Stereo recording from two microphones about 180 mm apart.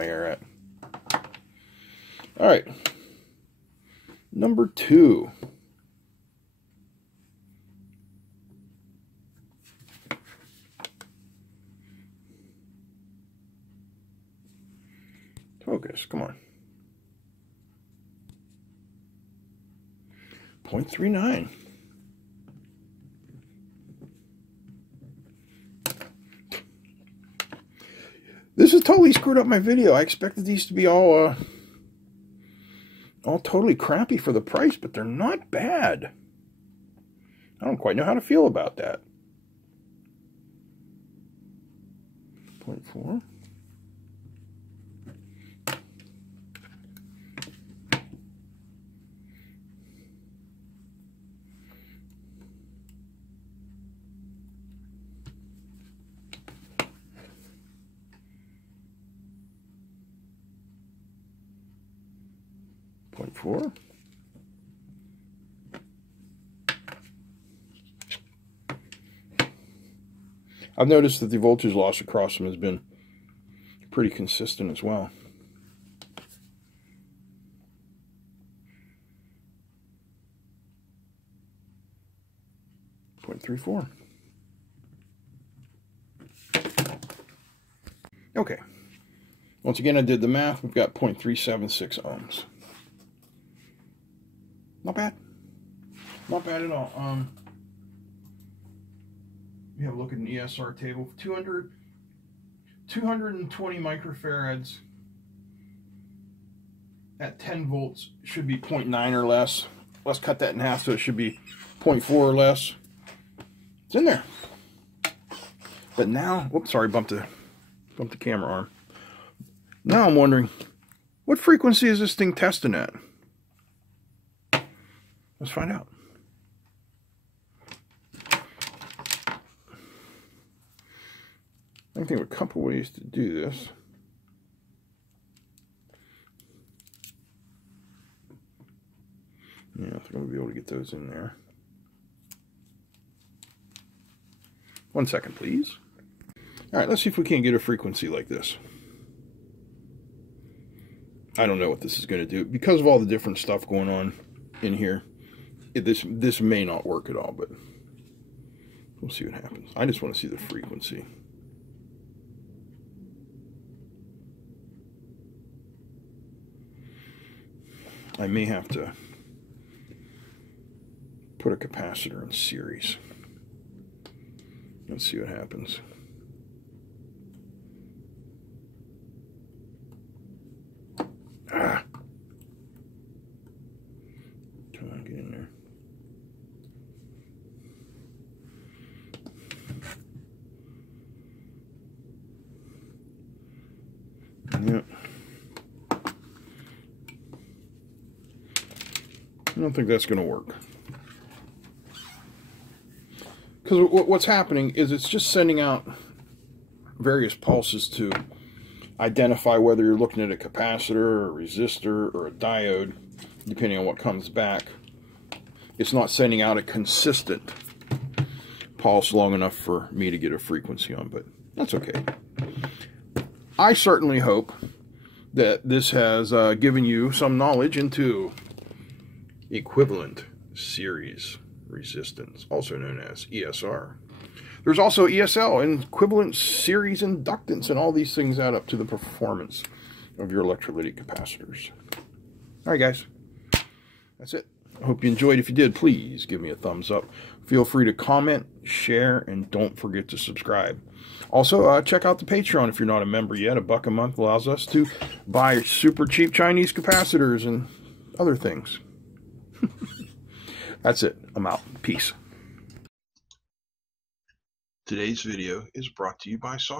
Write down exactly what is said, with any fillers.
You're at. All right. Number two. Focus, come on. zero point three nine. This has totally screwed up my video. I expected these to be all, uh, all totally crappy for the price, but they're not bad. I don't quite know how to feel about that. zero point four. point four. I've noticed that the voltage loss across them has been pretty consistent as well. zero point three four. Okay. Once again, I did the math. We've got zero point three seven six ohms. Not bad. Not bad at all. Um, we have a look at an E S R table. two hundred, two hundred twenty microfarads at ten volts should be zero point nine or less. Let's cut that in half so it should be zero point four or less. It's in there. But now, whoops, sorry, bumped the, bumped the camera arm. Now I'm wondering, what frequency is this thing testing at? Let's find out. I can think of a couple ways to do this. Yeah, I think I'm going to be able to get those in there. One second, please. All right, let's see if we can't get a frequency like this. I don't know what this is going to do. Because of all the different stuff going on in here, it, this, this may not work at all, but we'll see what happens. I just want to see the frequency. I may have to put a capacitor in series. Let's see what happens. Ah. Come on, get in there. Yep. I don't think that's going to work. Because what's happening is it's just sending out various pulses to identify whether you're looking at a capacitor or a resistor or a diode, depending on what comes back. It's not sending out a consistent pulse long enough for me to get a frequency on, but that's okay. I certainly hope that this has uh, given you some knowledge into equivalent series resistance, also known as E S R. There's also E S L, and equivalent series inductance, and all these things add up to the performance of your electrolytic capacitors. All right, guys, that's it. I hope you enjoyed. If you did, please give me a thumbs up. Feel free to comment, share, and don't forget to subscribe. Also, uh, check out the Patreon if you're not a member yet. A buck a month allows us to buy super cheap Chinese capacitors and other things. That's it. I'm out. Peace. Today's video is brought to you by Saw.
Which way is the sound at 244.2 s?
25° left (ahead or behind).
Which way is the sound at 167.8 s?
40° left (ahead or behind).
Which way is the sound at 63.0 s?
5° left (ahead or behind).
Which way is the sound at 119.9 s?
35° left (ahead or behind).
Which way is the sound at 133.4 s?
25° left (ahead or behind).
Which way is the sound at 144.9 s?
10° left (ahead or behind).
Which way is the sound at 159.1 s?
40° left (ahead or behind).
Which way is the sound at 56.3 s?
10° left (ahead or behind).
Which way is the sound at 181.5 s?
50° left (ahead or behind).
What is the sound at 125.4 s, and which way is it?
Speech, 10° right (ahead or behind).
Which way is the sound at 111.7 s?
25° left (ahead or behind).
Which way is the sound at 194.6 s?
45° left (ahead or behind).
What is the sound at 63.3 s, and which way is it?
Speech, 20° left (ahead or behind).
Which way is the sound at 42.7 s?
25° left (ahead or behind).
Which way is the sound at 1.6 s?
35° left (ahead or behind).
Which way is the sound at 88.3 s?
10° left (ahead or behind).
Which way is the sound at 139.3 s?
40° left (ahead or behind).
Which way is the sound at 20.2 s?
15° left (ahead or behind).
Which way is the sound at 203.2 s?
25° left (ahead or behind).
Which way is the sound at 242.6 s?
20° left (ahead or behind).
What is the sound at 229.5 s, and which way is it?
Speech, centre (ahead or behind).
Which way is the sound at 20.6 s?
35° left (ahead or behind).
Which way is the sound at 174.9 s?
50° left (ahead or behind).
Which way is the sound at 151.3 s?
45° left (ahead or behind).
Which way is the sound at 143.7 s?
35° left (ahead or behind).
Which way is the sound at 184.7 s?
55° left (ahead or behind).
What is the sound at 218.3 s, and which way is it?
Speech, 30° left (ahead or behind).